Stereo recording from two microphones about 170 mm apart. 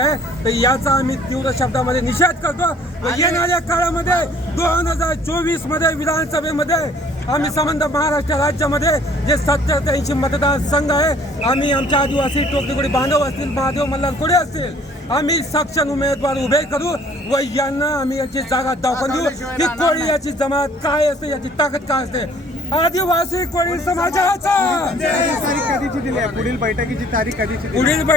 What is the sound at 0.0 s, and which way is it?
A man's voice, 20° left (ahead or behind).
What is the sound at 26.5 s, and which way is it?
Speech, 55° right (ahead or behind).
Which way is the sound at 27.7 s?
5° left (ahead or behind).